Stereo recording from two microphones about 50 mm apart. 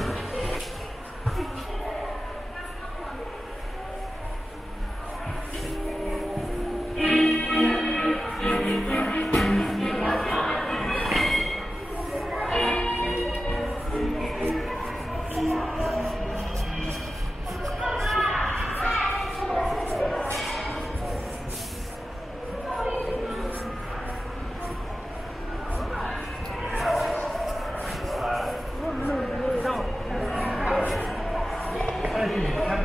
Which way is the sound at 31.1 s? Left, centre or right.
Centre.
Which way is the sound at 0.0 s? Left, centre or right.
Centre.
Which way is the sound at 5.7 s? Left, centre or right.
Centre.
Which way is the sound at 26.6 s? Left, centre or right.
Centre.